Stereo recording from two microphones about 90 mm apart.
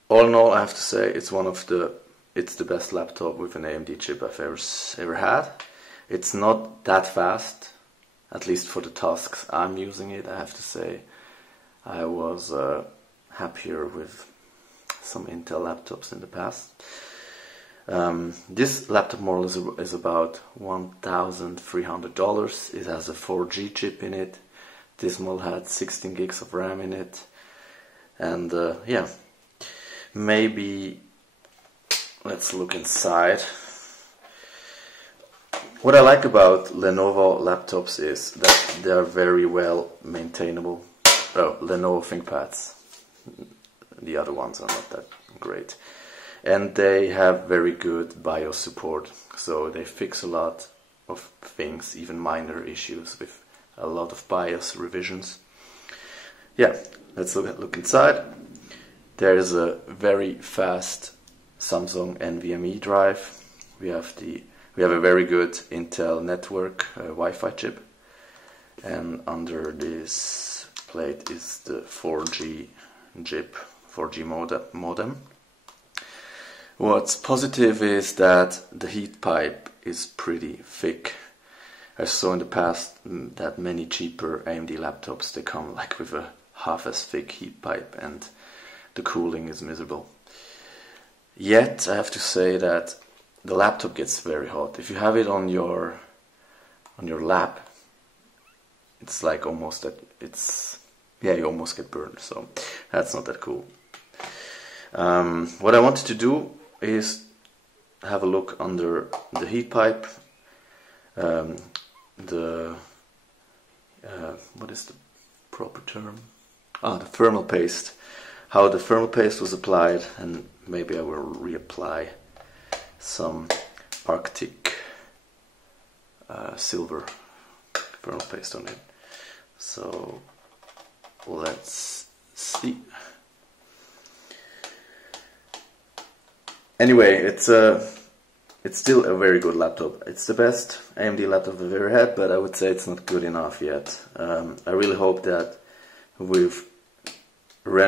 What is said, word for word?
all in all, I have to say it's one of the it's the best laptop with an A M D chip I've ever ever had. It's not that fast, at least for the tasks I'm using it. I have to say I was uh, happier with some Intel laptops in the past. Um, this laptop model is, is about one thousand three hundred dollars. It has a four G chip in it. This model had sixteen gigs of RAM in it. And uh, yeah, maybe let's look inside. What I like about Lenovo laptops is that they are very well maintainable. Oh, Lenovo ThinkPads. The other ones are not that great. And they have very good BIOS support, so they fix a lot of things, even minor issues, with a lot of BIOS revisions. Yeah, let's look, at, look inside. There is a very fast Samsung NVMe drive. We have the we have a very good Intel network uh, Wi-Fi chip, and under this plate is the four G chip, four G modem. What's positive is that the heat pipe is pretty thick. I saw in the past that many cheaper A M D laptops, they come like with a half as thick heat pipe and the cooling is miserable. Yet I have to say that the laptop gets very hot. If you have it on your on your lap, it's like almost that it's yeah you almost get burned. So that's not that cool. Um, what I wanted to do is have a look under the heat pipe. Um, the uh, what is the proper term? Ah, the thermal paste. How the thermal paste was applied, and maybe I will reapply some Arctic uh, silver thermal paste on it. So let's see. Anyway, it's a, it's still a very good laptop. It's the best A M D laptop I've ever had, but I would say it's not good enough yet. Um, I really hope that with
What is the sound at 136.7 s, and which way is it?
Speech, 25° left (ahead or behind).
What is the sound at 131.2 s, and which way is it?
Speech, 5° right (ahead or behind).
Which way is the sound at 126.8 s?
Centre (ahead or behind).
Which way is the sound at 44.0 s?
30° right (ahead or behind).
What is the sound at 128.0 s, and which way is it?
Speech, 5° left (ahead or behind).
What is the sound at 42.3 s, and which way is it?
Speech, 20° right (ahead or behind).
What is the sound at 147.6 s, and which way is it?
Speech, 25° left (ahead or behind).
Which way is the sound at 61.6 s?
20° right (ahead or behind).